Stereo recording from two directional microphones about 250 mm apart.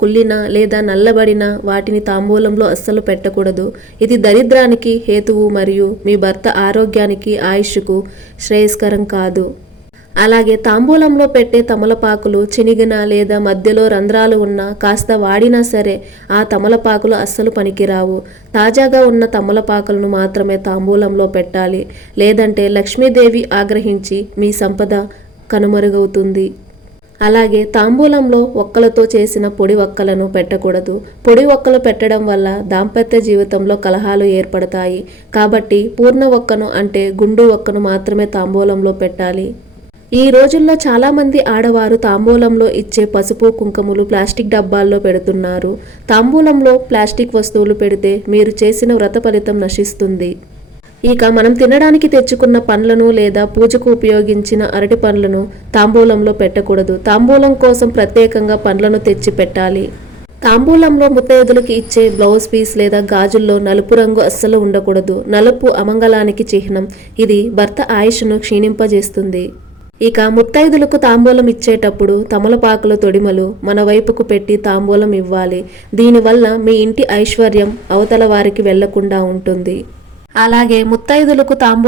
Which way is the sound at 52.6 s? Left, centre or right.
Right.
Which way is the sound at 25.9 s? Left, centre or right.
Right.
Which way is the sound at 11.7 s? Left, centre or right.
Right.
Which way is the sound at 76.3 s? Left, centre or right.
Right.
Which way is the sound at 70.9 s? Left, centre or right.
Right.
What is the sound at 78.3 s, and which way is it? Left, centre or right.
A woman's voice, right.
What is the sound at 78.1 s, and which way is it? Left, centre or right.
Speech, right.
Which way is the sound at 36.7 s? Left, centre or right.
Right.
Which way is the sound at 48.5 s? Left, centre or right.
Right.